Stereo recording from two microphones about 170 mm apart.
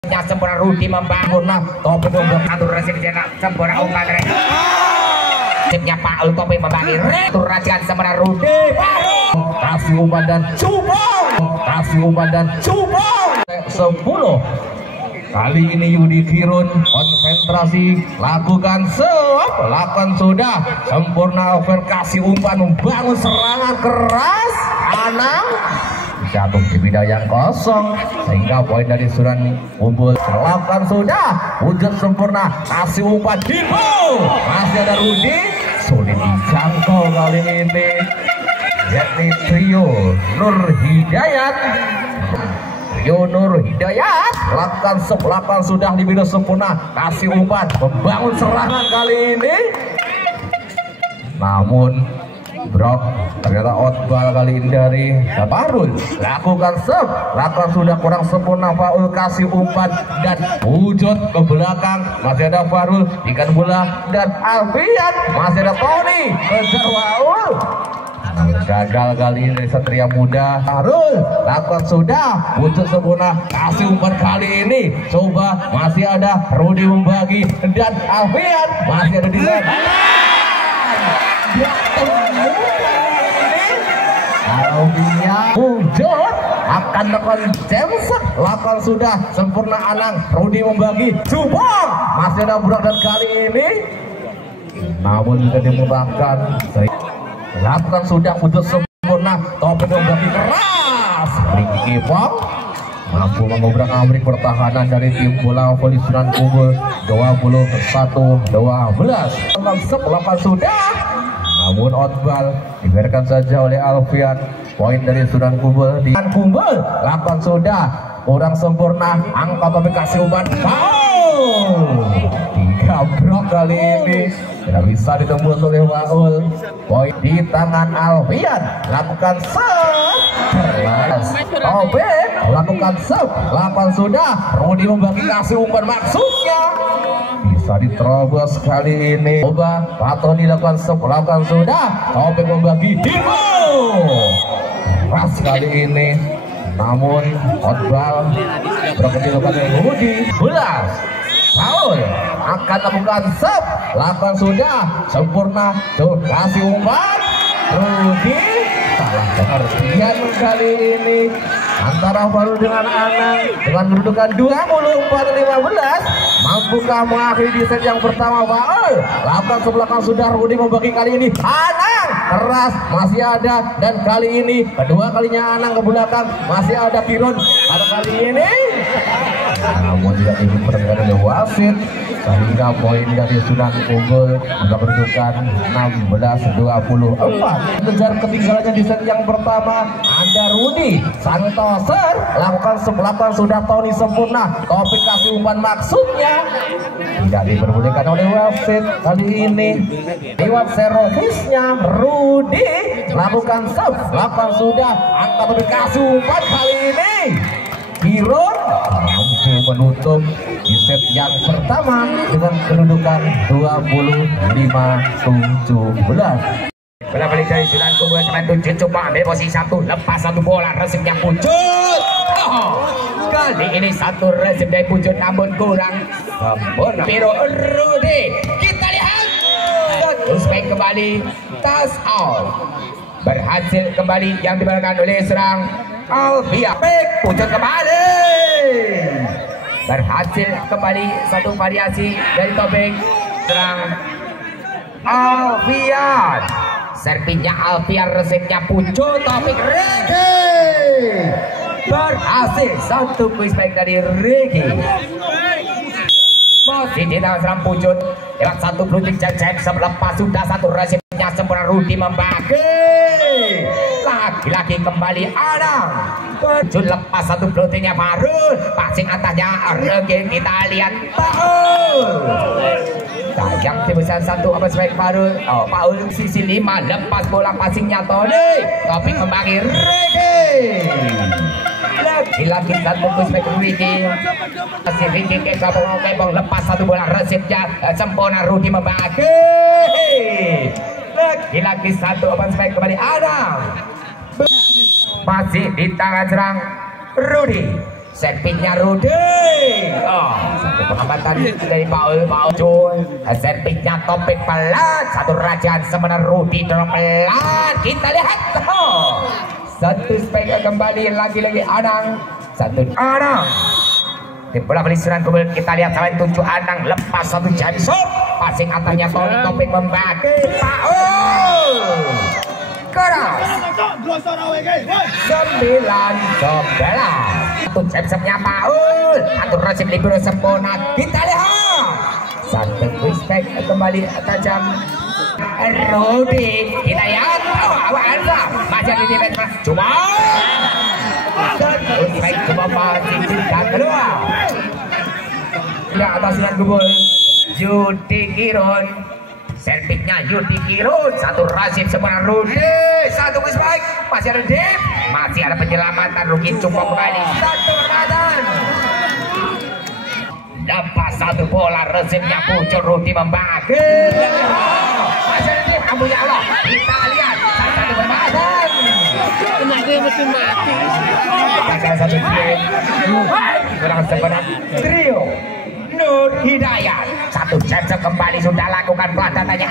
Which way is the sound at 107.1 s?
70° left (ahead or behind).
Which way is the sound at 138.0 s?
35° left (ahead or behind).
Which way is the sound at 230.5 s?
45° left (ahead or behind).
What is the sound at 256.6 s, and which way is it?
A man's voice, 35° left (ahead or behind).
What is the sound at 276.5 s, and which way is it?
A man's voice, 35° left (ahead or behind).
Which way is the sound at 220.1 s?
35° left (ahead or behind).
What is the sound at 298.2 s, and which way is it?
Speech, 35° left (ahead or behind).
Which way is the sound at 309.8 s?
35° left (ahead or behind).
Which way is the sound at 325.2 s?
75° left (ahead or behind).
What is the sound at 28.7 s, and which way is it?
A man's voice, 35° left (ahead or behind).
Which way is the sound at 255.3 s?
75° left (ahead or behind).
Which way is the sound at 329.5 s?
30° left (ahead or behind).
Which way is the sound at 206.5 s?
35° left (ahead or behind).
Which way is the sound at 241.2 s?
55° left (ahead or behind).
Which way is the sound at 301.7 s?
35° left (ahead or behind).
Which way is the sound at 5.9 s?
35° left (ahead or behind).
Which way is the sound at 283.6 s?
30° left (ahead or behind).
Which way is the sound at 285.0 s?
35° left (ahead or behind).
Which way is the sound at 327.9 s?
20° left (ahead or behind).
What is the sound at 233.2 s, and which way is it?
A man's voice, 35° left (ahead or behind).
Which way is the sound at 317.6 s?
25° left (ahead or behind).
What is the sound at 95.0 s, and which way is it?
A man's voice, 35° left (ahead or behind).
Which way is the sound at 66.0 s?
30° left (ahead or behind).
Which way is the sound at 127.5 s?
25° left (ahead or behind).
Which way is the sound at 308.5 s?
35° left (ahead or behind).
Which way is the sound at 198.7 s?
35° left (ahead or behind).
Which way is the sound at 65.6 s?
10° left (ahead or behind).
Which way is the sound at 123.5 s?
35° left (ahead or behind).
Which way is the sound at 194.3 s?
35° left (ahead or behind).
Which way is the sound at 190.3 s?
35° left (ahead or behind).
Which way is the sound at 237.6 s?
25° left (ahead or behind).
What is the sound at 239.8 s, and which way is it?
A man's voice, 30° left (ahead or behind).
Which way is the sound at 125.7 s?
25° left (ahead or behind).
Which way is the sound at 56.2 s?
35° left (ahead or behind).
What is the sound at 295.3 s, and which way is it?
A man's voice, 5° left (ahead or behind).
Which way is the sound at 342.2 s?
35° left (ahead or behind).